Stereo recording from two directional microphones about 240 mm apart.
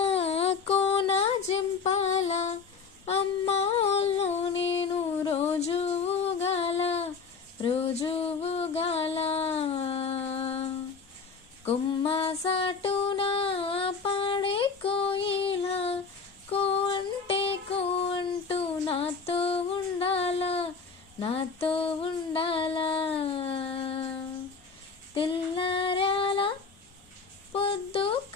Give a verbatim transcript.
కోన జింపాల అమ్మాల్లో నేను రోజు గాల రోజు గాల కుమ్మ సాటున పాడే కోయిల కో అంటే కో అంటూ నాతో ఉండాలా నాతో ఉండాలా తెల్లారాల పొద్దు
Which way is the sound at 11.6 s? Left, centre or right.
Left.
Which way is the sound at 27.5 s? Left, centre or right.
Left.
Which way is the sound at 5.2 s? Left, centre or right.
Left.